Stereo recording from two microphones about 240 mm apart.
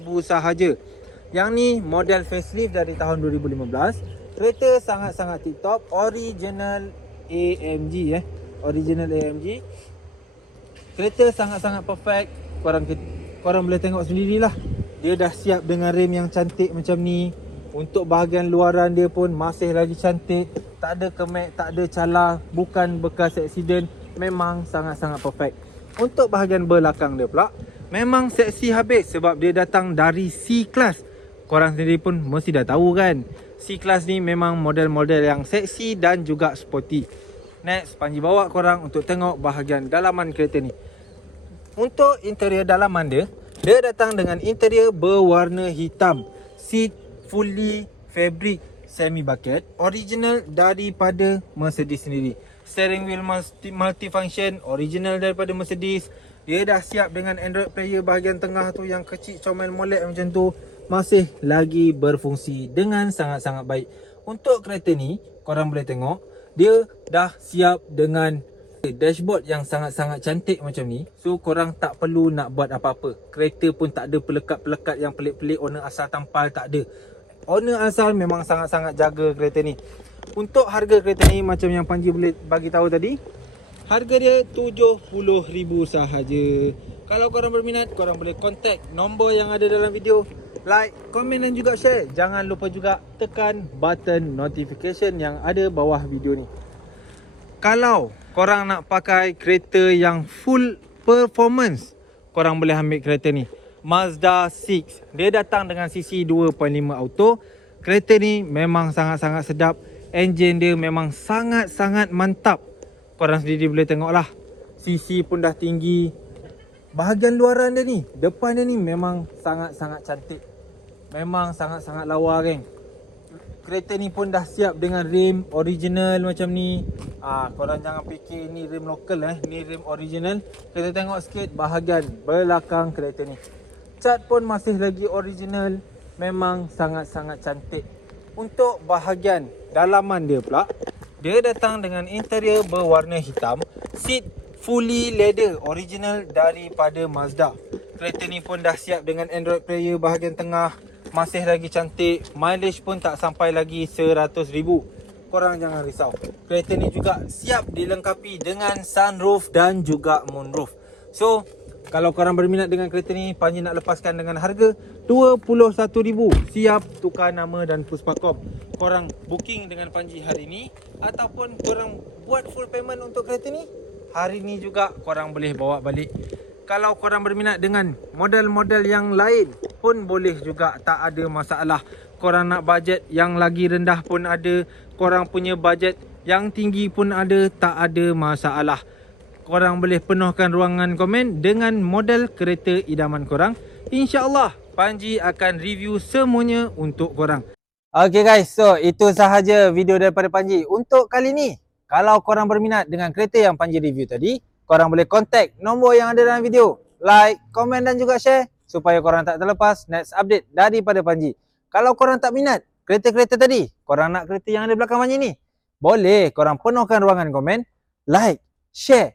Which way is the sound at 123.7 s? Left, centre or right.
Centre.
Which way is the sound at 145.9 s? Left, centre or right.
Centre.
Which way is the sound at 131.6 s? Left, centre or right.
Centre.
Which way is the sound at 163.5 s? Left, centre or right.
Left.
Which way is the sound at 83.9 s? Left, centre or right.
Left.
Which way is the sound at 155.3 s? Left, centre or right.
Centre.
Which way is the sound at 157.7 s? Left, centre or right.
Centre.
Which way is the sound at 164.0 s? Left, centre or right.
Centre.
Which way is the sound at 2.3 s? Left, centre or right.
Centre.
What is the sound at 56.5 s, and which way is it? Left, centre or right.
A man's voice, centre.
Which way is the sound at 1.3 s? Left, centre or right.
Left.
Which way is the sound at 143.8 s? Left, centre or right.
Centre.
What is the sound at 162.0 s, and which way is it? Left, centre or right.
A man's voice, centre.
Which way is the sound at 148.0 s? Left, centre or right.
Centre.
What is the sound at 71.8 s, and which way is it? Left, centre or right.
A man's voice, centre.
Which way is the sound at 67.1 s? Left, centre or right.
Centre.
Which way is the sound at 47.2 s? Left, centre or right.
Centre.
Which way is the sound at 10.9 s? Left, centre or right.
Centre.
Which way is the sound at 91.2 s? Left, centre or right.
Left.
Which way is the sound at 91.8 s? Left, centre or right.
Centre.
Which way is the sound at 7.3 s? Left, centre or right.
Left.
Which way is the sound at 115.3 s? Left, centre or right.
Centre.